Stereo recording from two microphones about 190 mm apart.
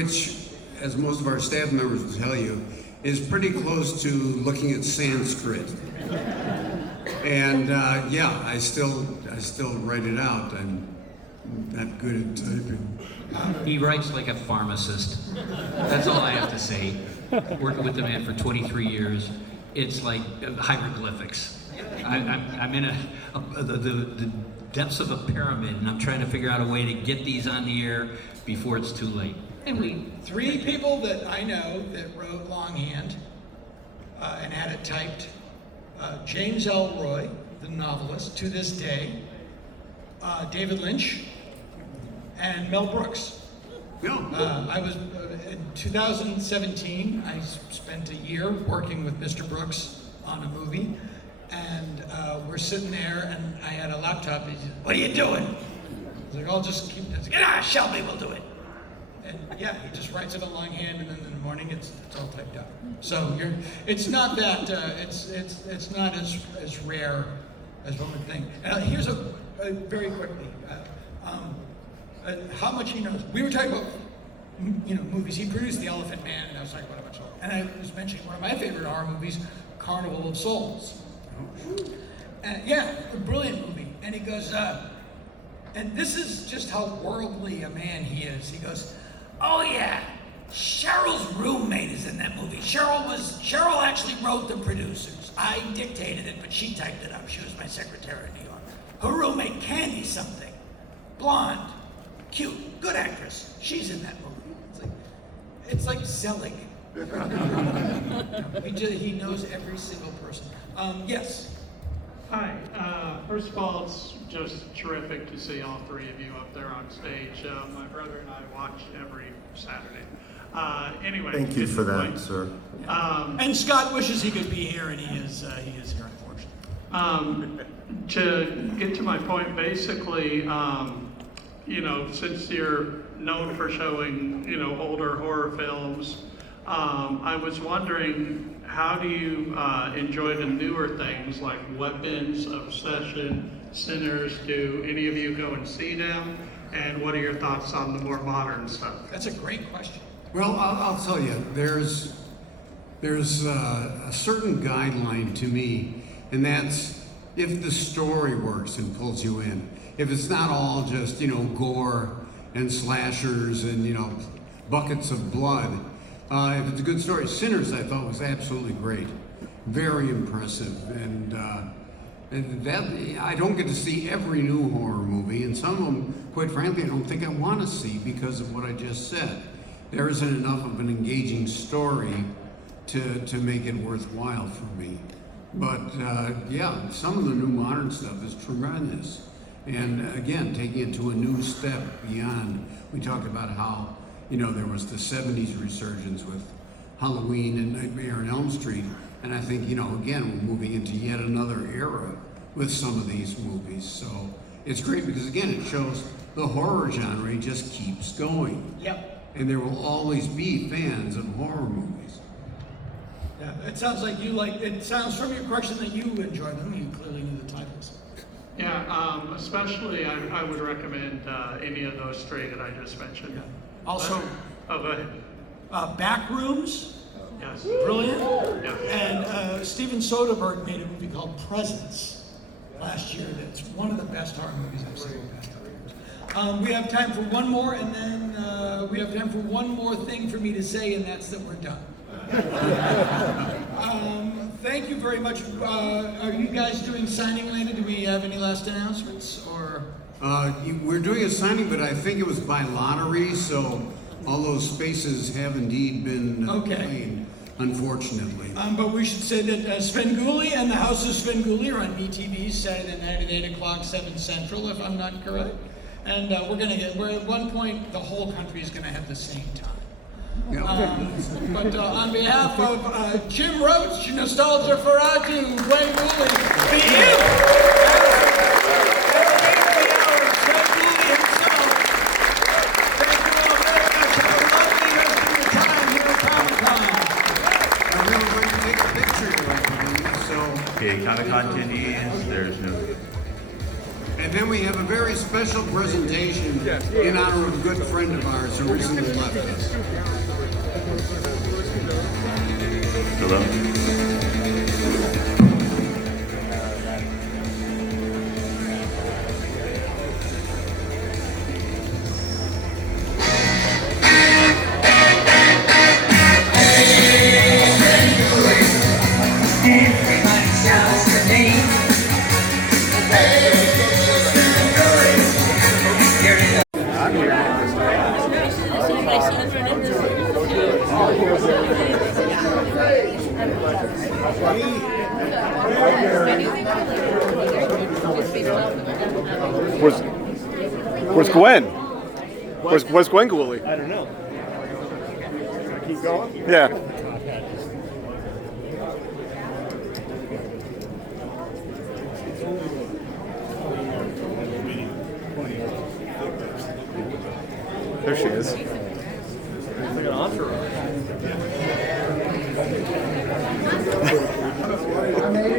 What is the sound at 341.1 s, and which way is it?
Chatter, 5° left (ahead or behind).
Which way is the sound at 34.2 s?
65° left (ahead or behind).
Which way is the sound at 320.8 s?
65° left (ahead or behind).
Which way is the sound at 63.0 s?
60° left (ahead or behind).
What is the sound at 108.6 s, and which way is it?
A man's voice, 65° left (ahead or behind).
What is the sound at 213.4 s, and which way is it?
A man's voice, 65° left (ahead or behind).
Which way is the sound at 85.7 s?
65° left (ahead or behind).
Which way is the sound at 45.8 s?
65° left (ahead or behind).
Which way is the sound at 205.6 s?
65° left (ahead or behind).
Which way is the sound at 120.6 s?
15° left (ahead or behind).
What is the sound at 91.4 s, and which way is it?
A man's voice, 65° left (ahead or behind).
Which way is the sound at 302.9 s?
65° left (ahead or behind).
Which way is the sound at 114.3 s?
25° left (ahead or behind).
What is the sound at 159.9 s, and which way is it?
A man's voice, 65° left (ahead or behind).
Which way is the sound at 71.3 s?
65° left (ahead or behind).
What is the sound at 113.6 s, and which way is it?
A man's voice, 45° left (ahead or behind).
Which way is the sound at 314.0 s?
65° left (ahead or behind).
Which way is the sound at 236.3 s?
65° left (ahead or behind).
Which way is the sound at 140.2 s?
15° left (ahead or behind).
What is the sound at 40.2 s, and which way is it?
A man's voice, 65° left (ahead or behind).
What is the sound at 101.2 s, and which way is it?
A man's voice, 65° left (ahead or behind).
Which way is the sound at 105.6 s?
65° left (ahead or behind).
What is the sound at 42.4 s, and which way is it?
A man's voice, 65° left (ahead or behind).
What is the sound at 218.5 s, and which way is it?
A man's voice, 25° left (ahead or behind).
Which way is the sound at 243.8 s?
65° left (ahead or behind).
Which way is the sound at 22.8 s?
65° left (ahead or behind).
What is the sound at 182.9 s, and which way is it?
A man's voice, 65° left (ahead or behind).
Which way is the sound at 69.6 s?
65° left (ahead or behind).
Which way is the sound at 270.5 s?
65° left (ahead or behind).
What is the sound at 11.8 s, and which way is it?
A man's voice, 65° left (ahead or behind).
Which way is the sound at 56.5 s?
65° left (ahead or behind).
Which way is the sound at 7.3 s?
65° left (ahead or behind).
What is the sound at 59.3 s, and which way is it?
Speech, 65° left (ahead or behind).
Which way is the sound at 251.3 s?
65° left (ahead or behind).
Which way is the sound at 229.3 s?
20° left (ahead or behind).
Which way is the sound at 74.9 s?
65° left (ahead or behind).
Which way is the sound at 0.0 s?
65° left (ahead or behind).